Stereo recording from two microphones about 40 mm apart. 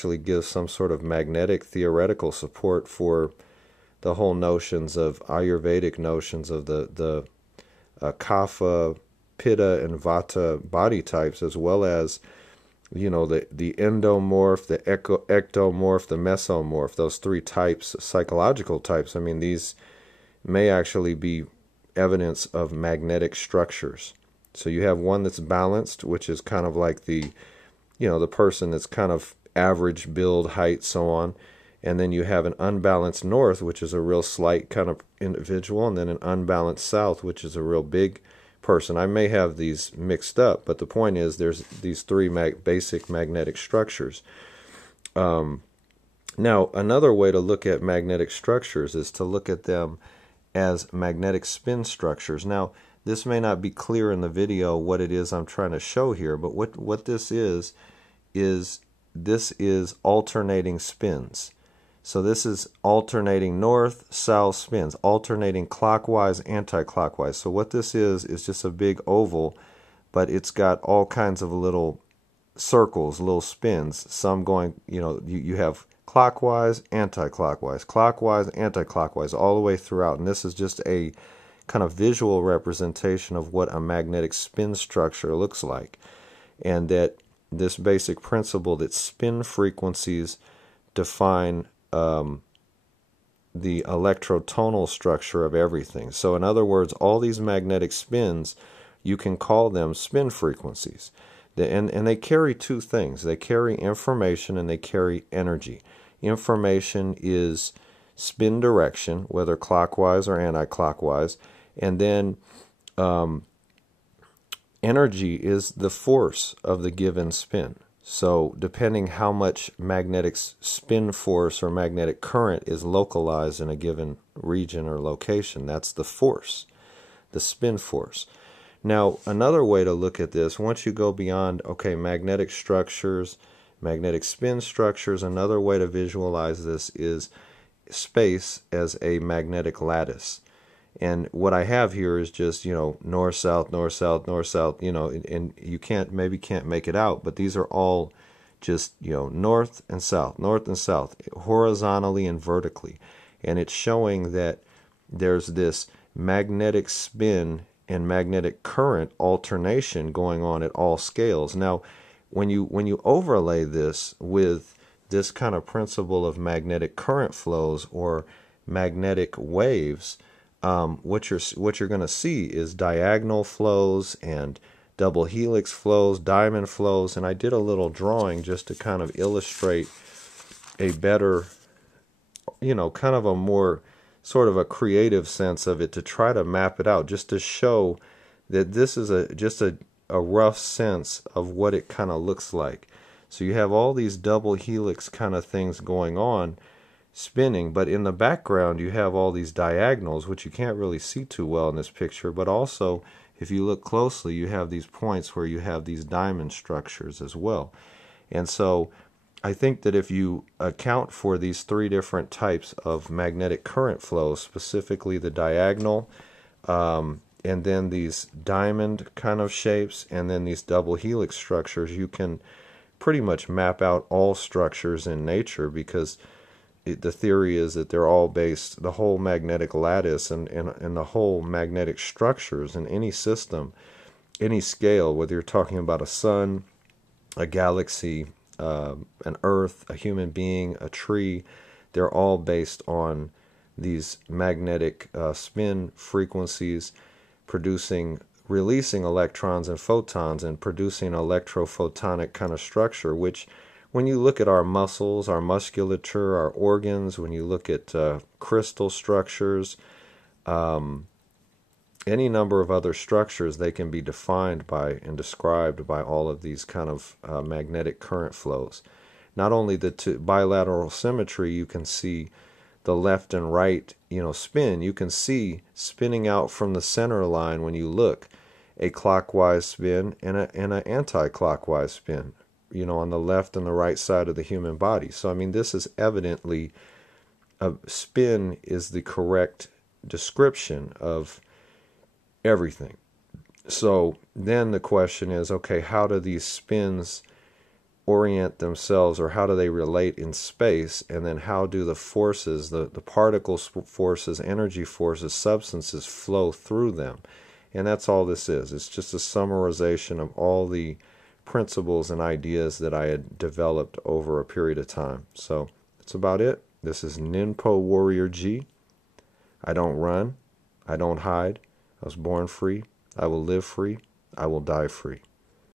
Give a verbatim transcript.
actually gives some sort of magnetic theoretical support for the whole notions of Ayurvedic notions of the, the uh, Kapha, Pitta, and Vata body types, as well as, you know, the, the endomorph, the eco, ectomorph, the mesomorph, those three types, psychological types. I mean, these may actually be evidence of magnetic structures. So you have one that's balanced, which is kind of like the, you know, the person that's kind of average build, height, so on. And then you have an unbalanced north, which is a real slight kind of individual, and then an unbalanced south, which is a real big person. I may have these mixed up, but the point is there's these three mag basic magnetic structures. Um, now, another way to look at magnetic structures is to look at them as magnetic spin structures. Now, this may not be clear in the video what it is I'm trying to show here, but what, what this is, is this is alternating spins. So this is alternating north-south spins, alternating clockwise, anti-clockwise. So what this is, is just a big oval, but it's got all kinds of little circles, little spins. Some going, you know, you, you have clockwise, anti-clockwise, clockwise, anti-clockwise, all the way throughout. And this is just a kind of visual representation of what a magnetic spin structure looks like. And that this basic principle that spin frequencies define Um, the electrotonal structure of everything. So in other words, all these magnetic spins, you can call them spin frequencies. The, and, and they carry two things. They carry information and they carry energy. Information is spin direction, whether clockwise or anti-clockwise. And then um, energy is the force of the given spin. So depending how much magnetic spin force or magnetic current is localized in a given region or location, that's the force, the spin force. Now, another way to look at this, once you go beyond, okay, magnetic structures, magnetic spin structures, another way to visualize this is space as a magnetic lattice. And what I have here is just, you know, north, south, north, south, north, south, you know, and, and you can't, maybe can't make it out, but these are all just, you know, north and south, north and south, horizontally and vertically. And it's showing that there's this magnetic spin and magnetic current alternation going on at all scales. Now, when you, when you overlay this with this kind of principle of magnetic current flows or magnetic waves, Um, what you're what you're going to see is diagonal flows and double helix flows, diamond flows, and I did a little drawing just to kind of illustrate a better you know, kind of a more sort of a creative sense of it to try to map it out, just to show that this is a just a, a rough sense of what it kind of looks like. So you have all these double helix kind of things going on, spinning, but in the background you have all these diagonals, which you can't really see too well in this picture, but also if you look closely you have these points where you have these diamond structures as well. And so I think that if you account for these three different types of magnetic current flows, specifically the diagonal, um, and then these diamond kind of shapes, and then these double helix structures, you can pretty much map out all structures in nature, because it, the theory is that they're all based, the whole magnetic lattice and, and, and the whole magnetic structures in any system, any scale, whether you're talking about a sun, a galaxy, uh, an earth, a human being, a tree, they're all based on these magnetic uh, spin frequencies producing, releasing electrons and photons and producing an electrophotonic kind of structure, which when you look at our muscles, our musculature, our organs, when you look at uh, crystal structures, um, any number of other structures, they can be defined by and described by all of these kind of uh, magnetic current flows. Not only the two, bilateral symmetry, you can see the left and right, you know, spin. You can see spinning out from the center line when you look, a clockwise spin and a and an anti-clockwise spin, you know, on the left and the right side of the human body. So I mean, this is evidently, a spin is the correct description of everything. So then the question is, okay, how do these spins orient themselves, or how do they relate in space? And then how do the forces, the, the particle forces, energy forces, substances flow through them? And that's all this is. It's just a summarization of all the principles and ideas that I had developed over a period of time. So that's about it. This is Ninpo Warrior G. I don't run. I don't hide. I was born free. I will live free. I will die free.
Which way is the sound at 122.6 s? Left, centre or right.
Right.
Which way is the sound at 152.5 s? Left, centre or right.
Centre.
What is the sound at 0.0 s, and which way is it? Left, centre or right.
Speech, centre.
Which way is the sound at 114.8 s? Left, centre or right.
Right.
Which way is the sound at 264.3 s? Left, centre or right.
Centre.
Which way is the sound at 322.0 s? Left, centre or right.
Centre.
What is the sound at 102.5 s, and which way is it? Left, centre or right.
Speech, right.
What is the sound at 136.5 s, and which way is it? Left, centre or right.
Speech, centre.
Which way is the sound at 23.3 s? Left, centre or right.
Centre.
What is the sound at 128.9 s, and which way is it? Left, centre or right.
Speech, centre.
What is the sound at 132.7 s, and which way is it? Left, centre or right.
Speech, right.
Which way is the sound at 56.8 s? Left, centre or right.
Right.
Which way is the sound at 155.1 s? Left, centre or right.
Centre.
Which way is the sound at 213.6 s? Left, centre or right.
Centre.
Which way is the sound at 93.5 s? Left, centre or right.
Centre.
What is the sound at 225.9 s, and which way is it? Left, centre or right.
Speech, centre.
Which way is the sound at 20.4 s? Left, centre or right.
Centre.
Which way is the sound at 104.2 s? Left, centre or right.
Right.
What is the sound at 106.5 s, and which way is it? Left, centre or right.
Speech, right.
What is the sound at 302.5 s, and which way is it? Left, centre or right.
Speech, centre.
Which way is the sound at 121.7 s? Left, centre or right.
Right.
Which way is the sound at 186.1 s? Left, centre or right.
Centre.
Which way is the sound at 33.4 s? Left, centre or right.
Centre.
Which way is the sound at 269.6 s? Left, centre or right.
Centre.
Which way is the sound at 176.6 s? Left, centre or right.
Centre.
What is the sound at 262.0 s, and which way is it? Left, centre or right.
Speech, centre.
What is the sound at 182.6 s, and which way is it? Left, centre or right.
Speech, centre.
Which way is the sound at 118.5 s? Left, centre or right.
Right.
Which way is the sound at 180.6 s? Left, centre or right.
Centre.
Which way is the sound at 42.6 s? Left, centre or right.
Centre.